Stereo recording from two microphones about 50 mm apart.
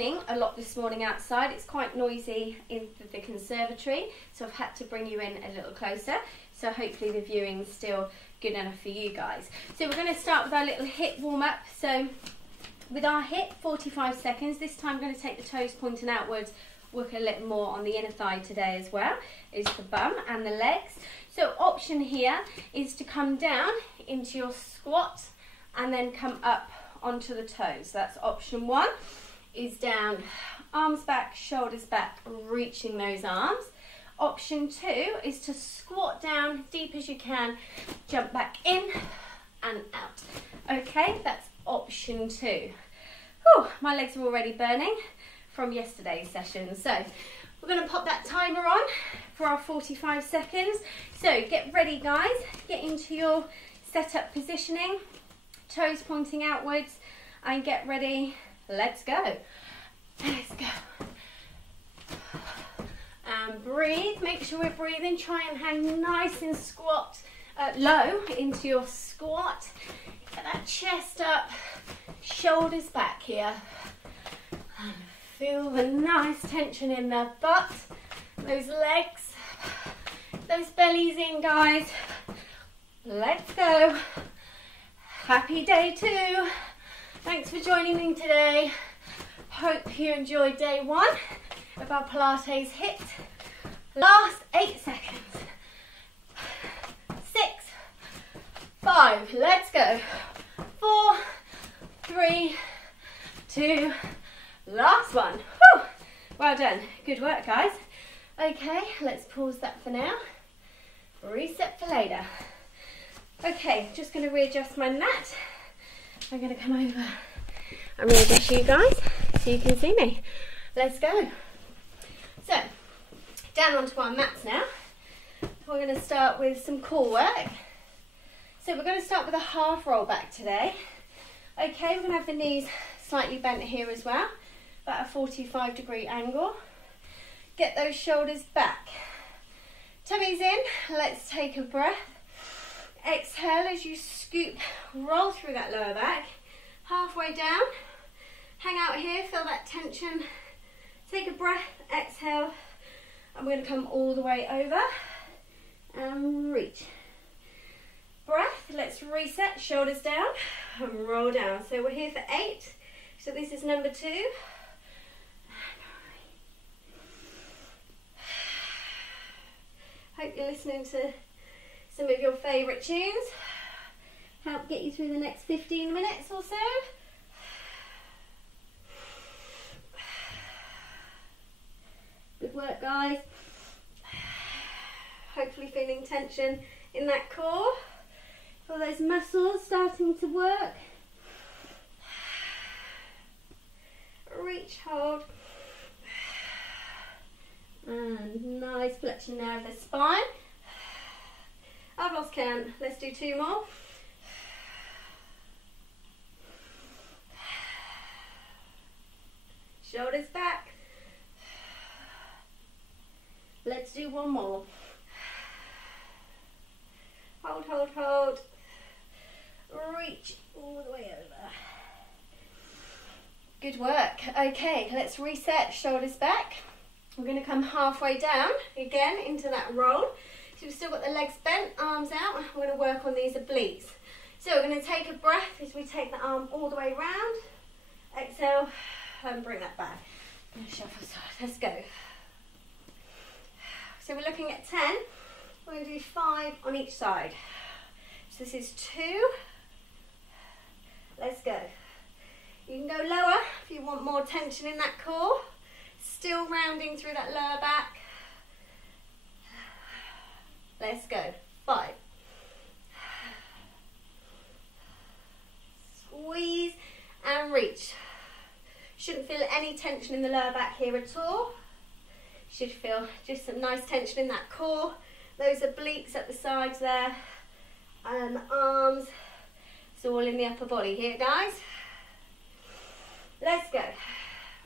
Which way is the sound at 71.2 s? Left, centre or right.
Right.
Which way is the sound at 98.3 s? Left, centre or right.
Right.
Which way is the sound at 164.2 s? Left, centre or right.
Right.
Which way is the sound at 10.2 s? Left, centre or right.
Centre.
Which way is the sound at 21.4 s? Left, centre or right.
Right.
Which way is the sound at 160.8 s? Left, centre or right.
Centre.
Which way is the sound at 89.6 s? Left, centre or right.
Right.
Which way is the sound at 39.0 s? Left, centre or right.
Right.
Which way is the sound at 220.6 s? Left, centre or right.
Right.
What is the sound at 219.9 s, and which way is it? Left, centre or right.
A woman's voice, right.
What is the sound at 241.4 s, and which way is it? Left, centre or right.
Speech, centre.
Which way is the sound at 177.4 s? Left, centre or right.
Right.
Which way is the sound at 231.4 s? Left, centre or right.
Right.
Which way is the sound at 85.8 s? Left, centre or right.
Right.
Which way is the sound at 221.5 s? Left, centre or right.
Right.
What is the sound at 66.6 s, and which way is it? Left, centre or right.
Speech, right.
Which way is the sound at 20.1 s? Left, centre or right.
Centre.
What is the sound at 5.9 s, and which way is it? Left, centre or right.
A woman's voice, right.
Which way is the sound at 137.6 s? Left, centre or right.
Right.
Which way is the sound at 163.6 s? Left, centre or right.
Centre.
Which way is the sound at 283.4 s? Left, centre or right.
Right.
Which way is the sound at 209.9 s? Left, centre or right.
Centre.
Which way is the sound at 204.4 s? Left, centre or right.
Right.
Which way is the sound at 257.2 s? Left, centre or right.
Right.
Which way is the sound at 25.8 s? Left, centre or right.
Right.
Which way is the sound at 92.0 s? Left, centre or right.
Right.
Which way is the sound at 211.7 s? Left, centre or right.
Right.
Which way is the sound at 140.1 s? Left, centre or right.
Right.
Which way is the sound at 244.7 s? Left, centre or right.
Right.